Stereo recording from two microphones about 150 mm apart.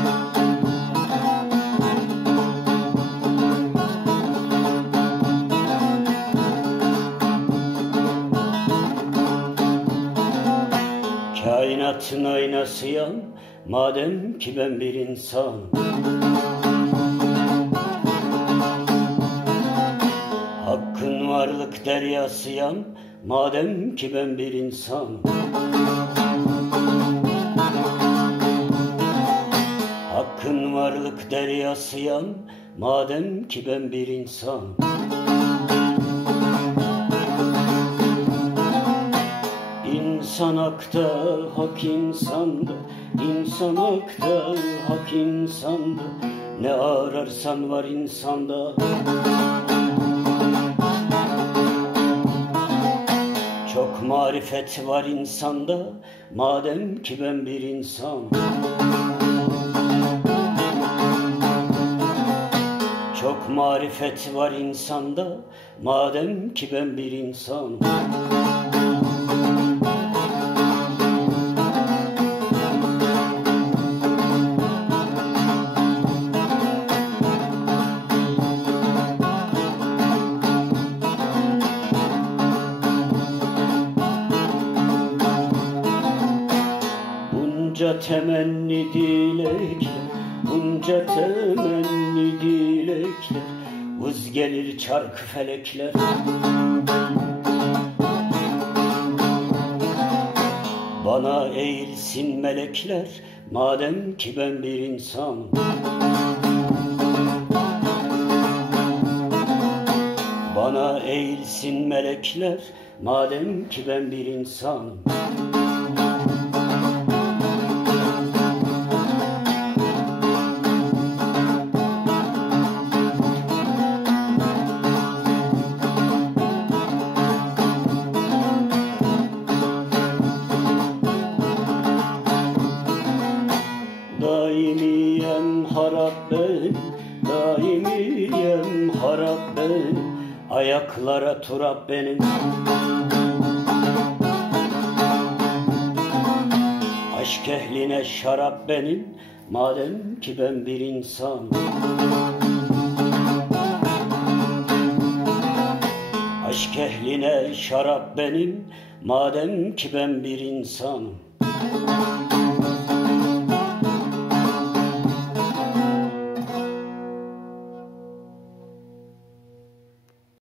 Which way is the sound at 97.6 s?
30° right (ahead or behind).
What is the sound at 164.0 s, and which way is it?
Music, 35° right (ahead or behind).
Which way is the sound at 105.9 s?
25° right (ahead or behind).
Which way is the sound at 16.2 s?
30° right (ahead or behind).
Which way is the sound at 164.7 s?
30° right (ahead or behind).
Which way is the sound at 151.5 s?
20° right (ahead or behind).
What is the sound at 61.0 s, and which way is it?
Music, 35° right (ahead or behind).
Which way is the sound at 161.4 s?
25° right (ahead or behind).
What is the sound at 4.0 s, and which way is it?
Music, 35° right (ahead or behind).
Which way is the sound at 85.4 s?
30° right (ahead or behind).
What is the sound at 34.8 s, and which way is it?
Music, 30° right (ahead or behind).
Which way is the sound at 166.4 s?
20° right (ahead or behind).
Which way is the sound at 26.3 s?
25° right (ahead or behind).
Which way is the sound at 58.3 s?
25° right (ahead or behind).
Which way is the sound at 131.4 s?
30° right (ahead or behind).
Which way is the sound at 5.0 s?
20° right (ahead or behind).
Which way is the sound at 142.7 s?
20° right (ahead or behind).